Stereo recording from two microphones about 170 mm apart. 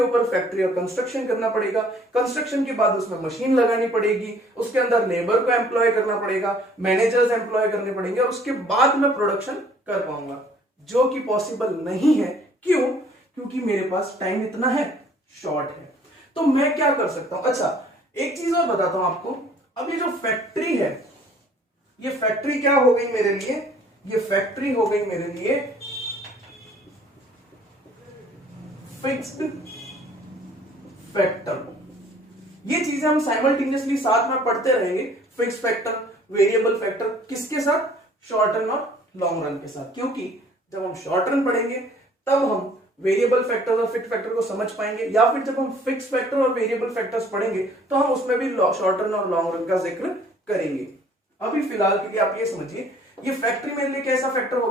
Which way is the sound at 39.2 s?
20° left (ahead or behind).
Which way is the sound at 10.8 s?
Centre (ahead or behind).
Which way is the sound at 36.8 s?
20° left (ahead or behind).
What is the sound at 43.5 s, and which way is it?
Speech, centre (ahead or behind).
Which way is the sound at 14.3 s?
20° left (ahead or behind).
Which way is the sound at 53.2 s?
20° left (ahead or behind).